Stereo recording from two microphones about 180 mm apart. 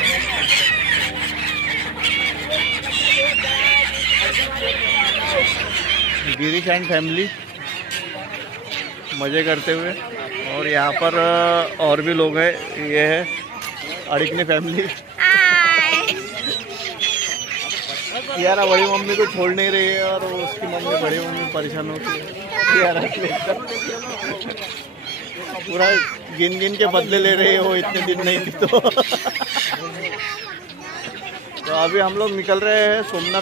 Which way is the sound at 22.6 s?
Centre (ahead or behind).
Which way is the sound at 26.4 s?
25° right (ahead or behind).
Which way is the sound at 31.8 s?
15° right (ahead or behind).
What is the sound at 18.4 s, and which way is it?
A man's voice, 15° right (ahead or behind).